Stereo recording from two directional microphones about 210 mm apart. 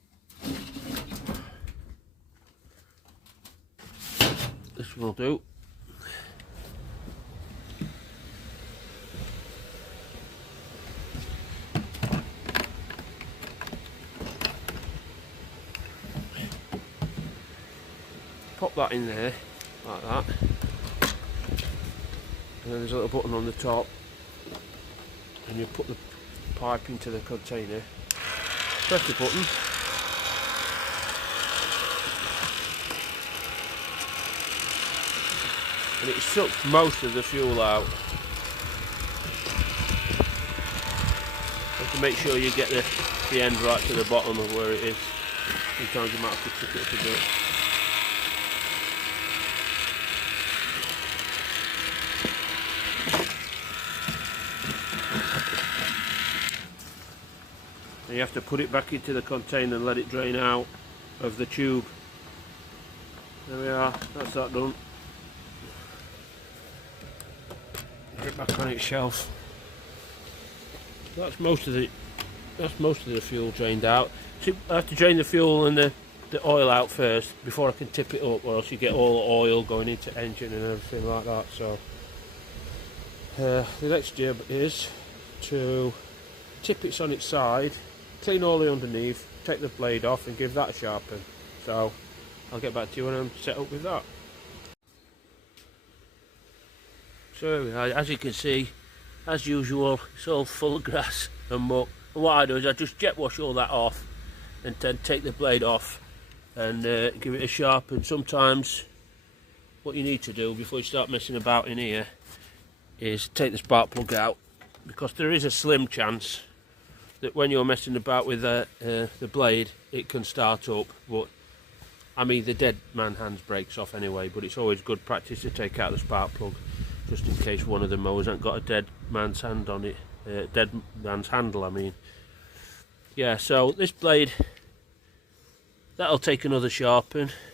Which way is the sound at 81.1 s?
35° left (ahead or behind).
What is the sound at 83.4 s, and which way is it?
Speech, 20° left (ahead or behind).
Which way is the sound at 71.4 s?
35° left (ahead or behind).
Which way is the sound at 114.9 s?
5° left (ahead or behind).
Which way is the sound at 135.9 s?
Centre (ahead or behind).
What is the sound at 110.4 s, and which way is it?
Speech, 25° left (ahead or behind).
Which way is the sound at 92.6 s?
5° left (ahead or behind).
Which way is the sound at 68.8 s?
5° left (ahead or behind).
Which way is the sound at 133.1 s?
10° left (ahead or behind).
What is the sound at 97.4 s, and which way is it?
Speech, 5° left (ahead or behind).